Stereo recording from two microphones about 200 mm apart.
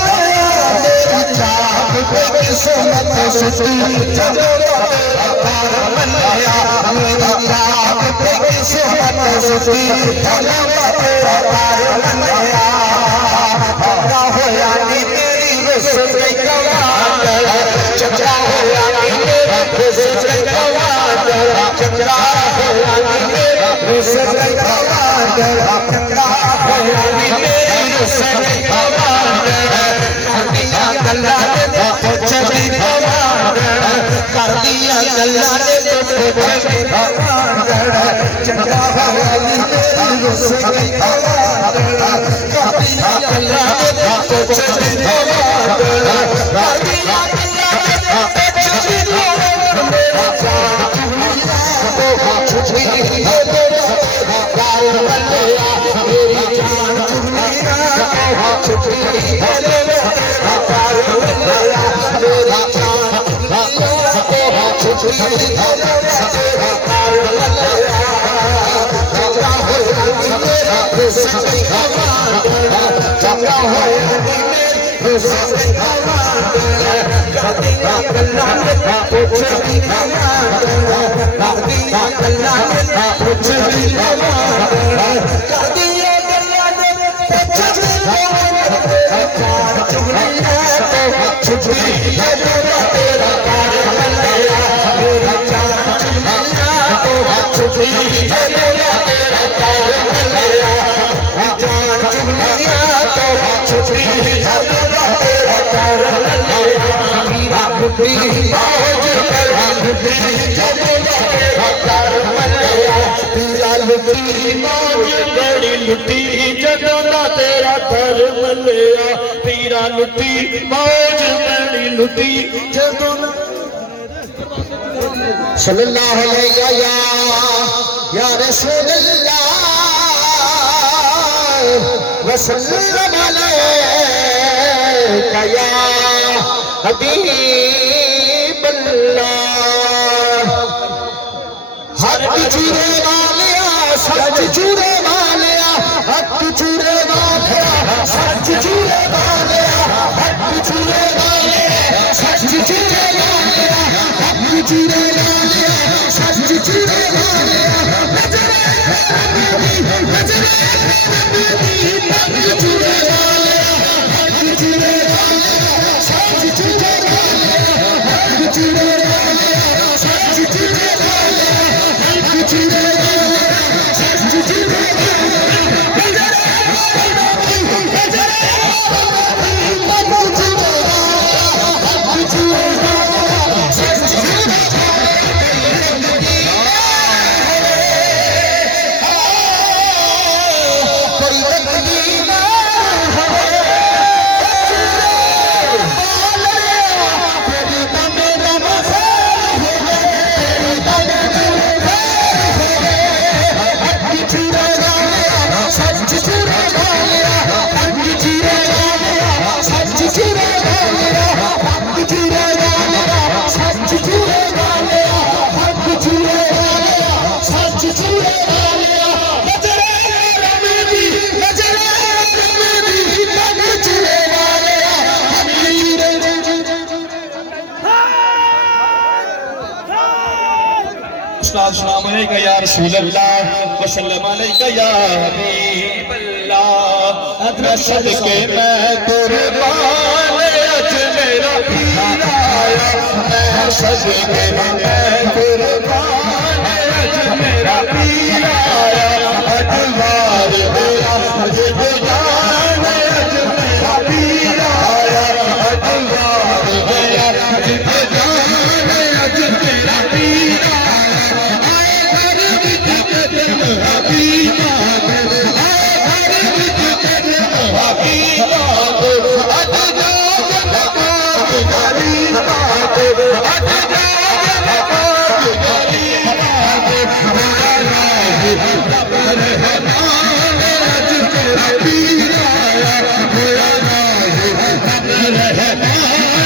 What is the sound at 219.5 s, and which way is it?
Music, 40° right (ahead or behind).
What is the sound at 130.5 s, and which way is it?
Music, 15° right (ahead or behind).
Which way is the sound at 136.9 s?
5° right (ahead or behind).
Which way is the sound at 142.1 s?
10° right (ahead or behind).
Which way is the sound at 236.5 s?
45° right (ahead or behind).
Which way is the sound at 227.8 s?
50° right (ahead or behind).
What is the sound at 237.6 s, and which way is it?
Speech, 35° right (ahead or behind).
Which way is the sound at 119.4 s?
10° right (ahead or behind).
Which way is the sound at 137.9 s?
5° right (ahead or behind).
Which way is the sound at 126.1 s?
15° right (ahead or behind).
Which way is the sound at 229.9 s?
40° right (ahead or behind).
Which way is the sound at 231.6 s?
35° right (ahead or behind).